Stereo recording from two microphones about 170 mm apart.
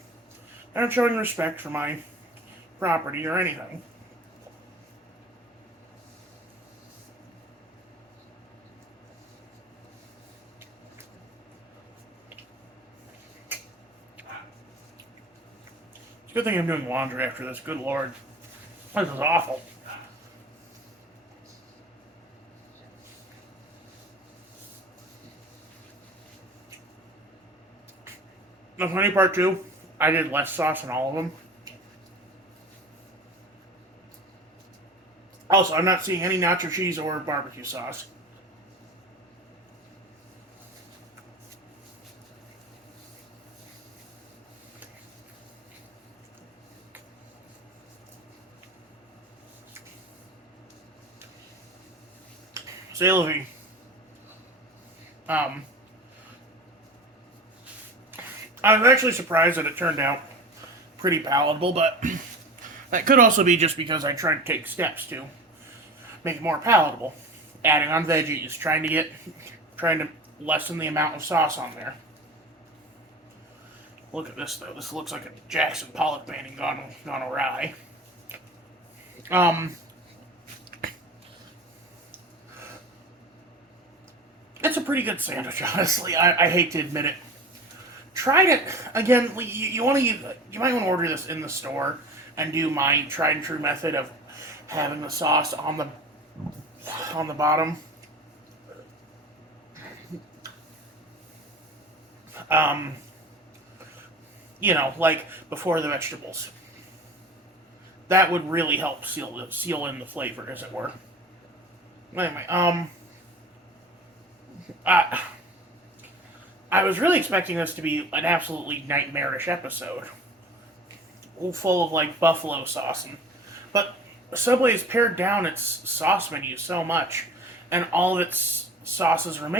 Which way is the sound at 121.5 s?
15° right (ahead or behind).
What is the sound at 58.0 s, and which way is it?
Speech, 15° right (ahead or behind).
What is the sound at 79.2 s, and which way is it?
Speech, 15° right (ahead or behind).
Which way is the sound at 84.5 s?
10° right (ahead or behind).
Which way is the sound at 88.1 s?
15° right (ahead or behind).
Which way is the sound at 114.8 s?
10° right (ahead or behind).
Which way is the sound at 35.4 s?
20° right (ahead or behind).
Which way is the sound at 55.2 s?
10° right (ahead or behind).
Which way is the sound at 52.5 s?
15° right (ahead or behind).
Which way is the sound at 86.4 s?
15° right (ahead or behind).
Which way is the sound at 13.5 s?
10° right (ahead or behind).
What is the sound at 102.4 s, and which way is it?
A woman's voice, 10° right (ahead or behind).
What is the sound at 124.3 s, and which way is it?
Speech, 15° right (ahead or behind).